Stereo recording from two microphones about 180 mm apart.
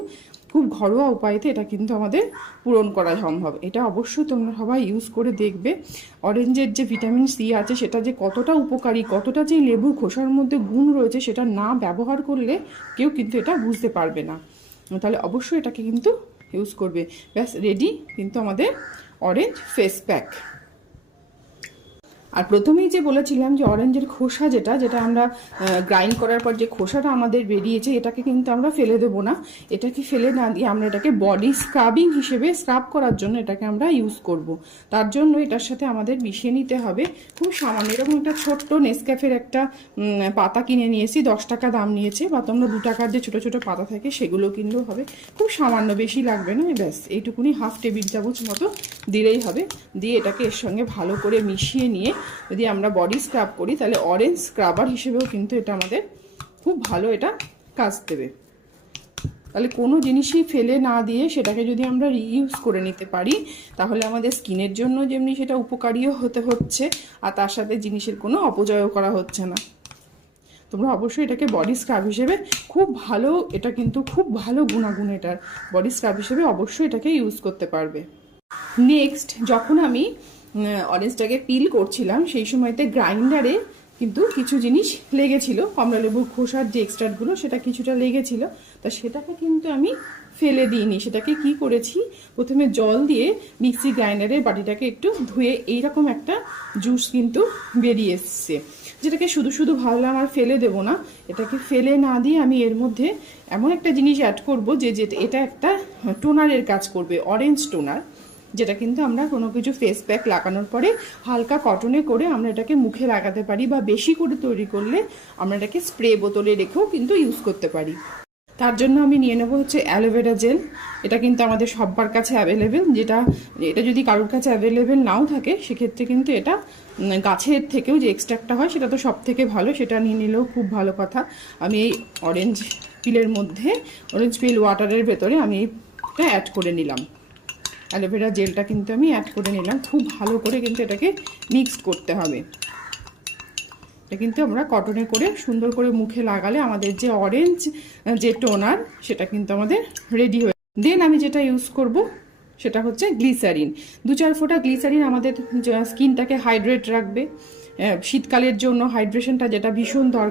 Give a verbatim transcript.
খুব ঘরোয়া উপায়তে এটা কিন্তু আমাদের পূরণ করা সম্ভব। এটা অবশ্যই তোমরা সবাই ইউজ করে দেখবে। অরেঞ্জের যে ভিটামিন সি আছে সেটা যে কতটা উপকারী, কতটা যে লেবুর খোসার মধ্যে গুণ রয়েছে সেটা না ব্যবহার করলে কেউ কিন্তু এটা বুঝতে পারবে না। তাহলে অবশ্যই এটাকে কিন্তু ইউজ করবে। ব্যাস রেডি কিন্তু আমাদের অরেঞ্জ ফেস প্যাক। আর প্রথমেই যে বলেছিলাম যে অরেঞ্জের খোসা যেটা যেটা আমরা গ্রাইন্ড করার পর যে খোসাটা আমাদের বেরিয়েছে এটাকে কিন্তু আমরা ফেলে দেবো না। এটাকে ফেলে না দিয়ে আমরা এটাকে বডি স্ক্রাবিং হিসেবে স্ক্রাব করার জন্য এটাকে আমরা ইউজ করব। তার জন্য এটার সাথে আমাদের মিশিয়ে নিতে হবে খুব সামান্য এরকম একটা ছোট্ট নেসক্যাফের একটা পাতা কিনে নিয়েছি, দশ টাকা দাম নিয়েছে, বা তোমরা দু টাকার যে ছোটো ছোটো পাতা থাকে সেগুলো কিনলেও হবে। খুব সামান্য, বেশি লাগবে না, ব্যাস এইটুকুনি হাফ টেবিল চামচ মতো দিলেই হবে। দিয়ে এটাকে এর সঙ্গে ভালো করে মিশিয়ে নিয়ে যদি আমরা বডি স্ক্রাব করি তাহলে অরেঞ্জ স্ক্রাবার হিসেবেও কিন্তু এটা আমাদের খুব ভালো এটা কাজ দেবে। তাহলে কোনো জিনিসই ফেলে না দিয়ে সেটাকে যদি আমরা রিইউজ করে নিতে পারি তাহলে আমাদের স্কিনের জন্য যেমনি সেটা উপকারীও হতে হচ্ছে আর তার সাথে জিনিসের কোনো অপচয়ও করা হচ্ছে না। তোমরা অবশ্যই এটাকে বডি স্ক্রাব হিসেবে খুব ভালো, এটা কিন্তু খুব ভালো গুণাগুণ এটার, বডি স্ক্রাব হিসেবে অবশ্যই এটাকে ইউজ করতে পারবে। নেক্সট যখন আমি অরেঞ্জটাকে পিল করছিলাম সেই সময়তে গ্রাইন্ডারে কিন্তু কিছু জিনিস লেগেছিল, কমলালেবুর খোসার যে এক্সট্রাগুলো সেটা কিছুটা লেগেছিল, তা সেটাকে কিন্তু আমি ফেলে দিইনি। সেটাকে কি করেছি, প্রথমে জল দিয়ে মিক্সি গ্রাইন্ডারের বাটিটাকে একটু ধুয়ে এইরকম একটা জুস কিন্তু বেরিয়ে এসছে, যেটাকে শুধু শুধু ভাবলাম আর ফেলে দেবো না, এটাকে ফেলে না দিয়ে আমি এর মধ্যে এমন একটা জিনিস অ্যাড করব যে এটা একটা টোনারের কাজ করবে, অরেঞ্জ টোনার, যেটা কিন্তু আমরা কোনো কিছু ফেস প্যাক লাগানোর পরে হালকা কটনে করে আমরা এটাকে মুখে লাগাতে পারি, বা বেশি করে তৈরি করলে আমরা এটাকে স্প্রে বোতলে রেখেও কিন্তু ইউজ করতে পারি। তার জন্য আমি নিয়ে নেবো হচ্ছে অ্যালোভেরা জেল। এটা কিন্তু আমাদের সবার কাছে অ্যাভেলেবেল, যেটা এটা যদি কারোর কাছে অ্যাভেলেবেল নাও থাকে সেক্ষেত্রে কিন্তু এটা গাছের থেকেও যে এক্সট্রাক্টটা হয় সেটা তো সব থেকে ভালো, সেটা নিয়ে নিলেও খুব ভালো কথা। আমি এই অরেঞ্জ পিলের মধ্যে, অরেঞ্জ পিল ওয়াটারের ভেতরে আমি এটা অ্যাড করে নিলাম, অ্যালোভেরা জেলটা কিন্তু আমি অ্যাড করে নিলাম। খুব ভালো করে কিন্তু এটাকে মিক্সড করতে হবে। এটা কিন্তু আমরা কটনে করে সুন্দর করে মুখে লাগালে আমাদের যে অরেঞ্জ যে টোনার সেটা কিন্তু আমাদের রেডি হয়ে। দেন আমি যেটা ইউজ করব সেটা হচ্ছে গ্লিসারিন। দু চার ফোঁটা গ্লিসারিন আমাদের স্কিনটাকে হাইড্রেট রাখবে, শীতকালের জন্য হাইড্রেশনটা যেটা ভীষণ দরকার।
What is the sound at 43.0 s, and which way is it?
A woman's voice, 40° right (ahead or behind).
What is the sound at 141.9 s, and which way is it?
Speech, 45° right (ahead or behind).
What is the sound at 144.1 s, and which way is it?
Speech, 40° right (ahead or behind).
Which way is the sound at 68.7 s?
35° right (ahead or behind).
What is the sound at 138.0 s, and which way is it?
Speech, 45° right (ahead or behind).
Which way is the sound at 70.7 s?
35° right (ahead or behind).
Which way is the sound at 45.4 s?
40° right (ahead or behind).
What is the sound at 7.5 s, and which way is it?
A woman's voice, 35° right (ahead or behind).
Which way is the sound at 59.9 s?
35° right (ahead or behind).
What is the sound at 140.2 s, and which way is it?
Speech, 35° right (ahead or behind).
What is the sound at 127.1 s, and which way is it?
A woman's voice, 35° right (ahead or behind).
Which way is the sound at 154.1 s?
40° right (ahead or behind).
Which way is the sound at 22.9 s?
40° right (ahead or behind).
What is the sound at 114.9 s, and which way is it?
A woman's voice, 40° right (ahead or behind).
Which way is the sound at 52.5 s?
40° right (ahead or behind).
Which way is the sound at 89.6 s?
40° right (ahead or behind).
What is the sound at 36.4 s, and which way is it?
A woman's voice, 50° right (ahead or behind).